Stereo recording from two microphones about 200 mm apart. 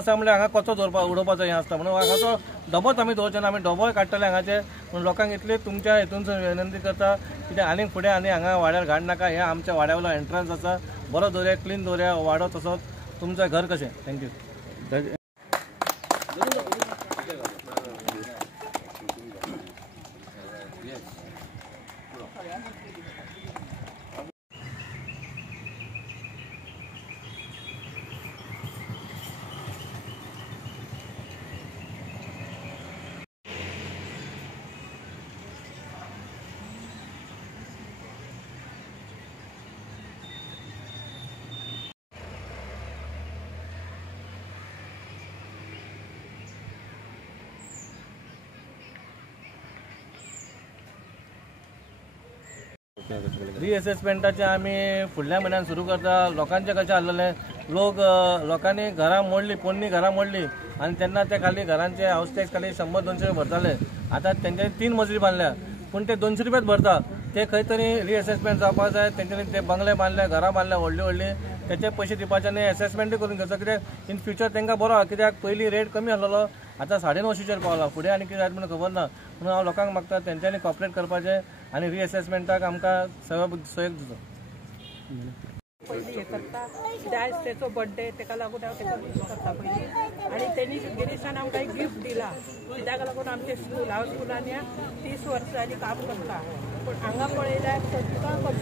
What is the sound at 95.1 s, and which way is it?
Speech, 10° right (ahead or behind).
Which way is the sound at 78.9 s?
10° right (ahead or behind).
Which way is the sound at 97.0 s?
10° right (ahead or behind).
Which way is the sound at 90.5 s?
10° right (ahead or behind).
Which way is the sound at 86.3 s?
15° right (ahead or behind).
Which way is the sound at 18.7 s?
15° left (ahead or behind).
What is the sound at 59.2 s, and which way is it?
Speech, 10° right (ahead or behind).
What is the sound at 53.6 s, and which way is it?
Speech, 10° right (ahead or behind).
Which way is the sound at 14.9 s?
65° right (ahead or behind).